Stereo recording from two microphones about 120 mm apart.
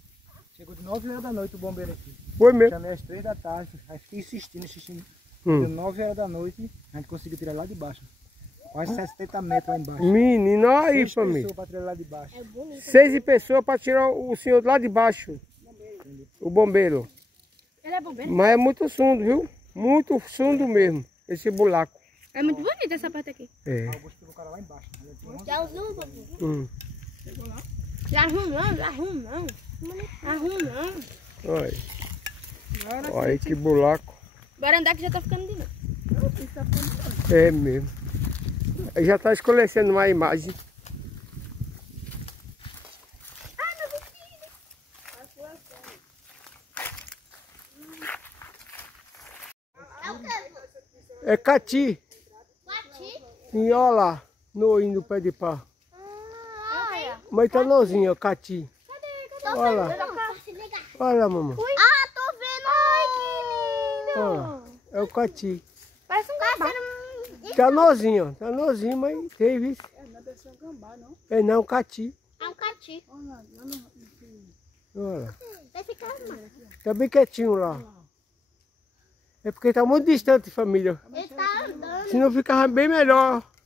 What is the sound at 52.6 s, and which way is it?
Children playing, 40° right (ahead or behind).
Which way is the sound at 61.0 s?
5° left (ahead or behind).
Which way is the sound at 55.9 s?
35° right (ahead or behind).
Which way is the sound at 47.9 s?
15° left (ahead or behind).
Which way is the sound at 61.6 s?
20° right (ahead or behind).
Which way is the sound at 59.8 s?
15° right (ahead or behind).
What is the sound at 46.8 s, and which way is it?
Crushing, 15° left (ahead or behind).